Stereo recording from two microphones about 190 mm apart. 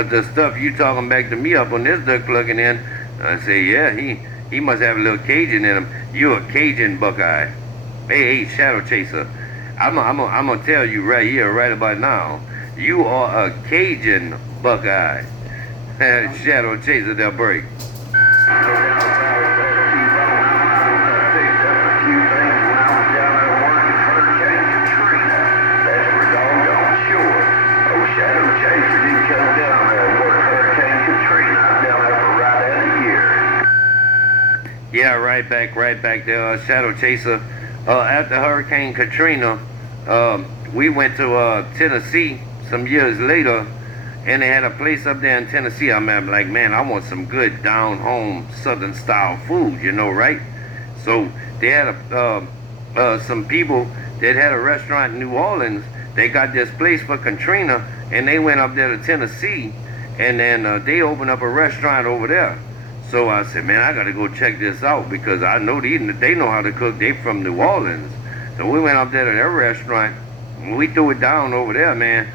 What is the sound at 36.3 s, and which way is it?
A man's voice, 60° left (ahead or behind).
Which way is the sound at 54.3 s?
55° left (ahead or behind).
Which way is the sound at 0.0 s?
55° left (ahead or behind).